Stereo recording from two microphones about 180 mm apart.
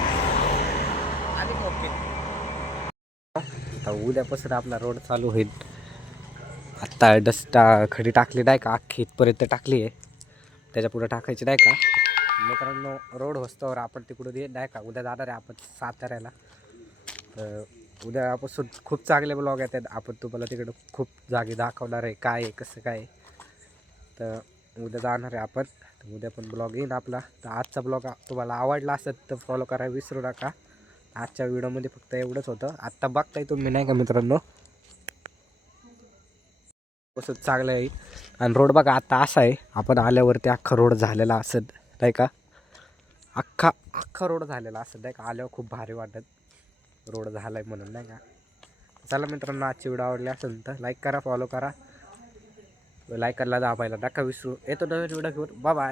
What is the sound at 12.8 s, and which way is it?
Speech, 5° right (ahead or behind).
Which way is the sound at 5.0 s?
35° right (ahead or behind).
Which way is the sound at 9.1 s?
35° left (ahead or behind).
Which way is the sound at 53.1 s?
10° right (ahead or behind).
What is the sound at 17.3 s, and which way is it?
Speech, 5° right (ahead or behind).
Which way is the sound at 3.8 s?
15° right (ahead or behind).